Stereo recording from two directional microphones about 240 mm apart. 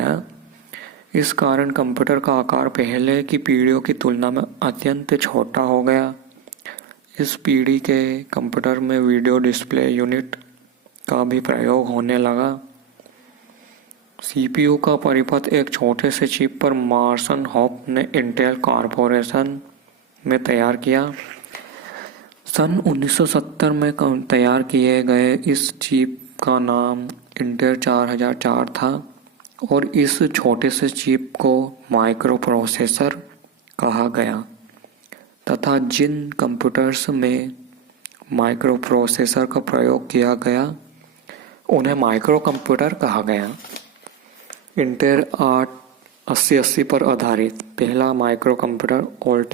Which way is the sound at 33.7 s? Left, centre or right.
Right.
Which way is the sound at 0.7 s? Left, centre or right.
Right.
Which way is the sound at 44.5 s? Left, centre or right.
Right.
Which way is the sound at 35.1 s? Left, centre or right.
Right.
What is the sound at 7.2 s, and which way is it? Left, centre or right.
Speech, right.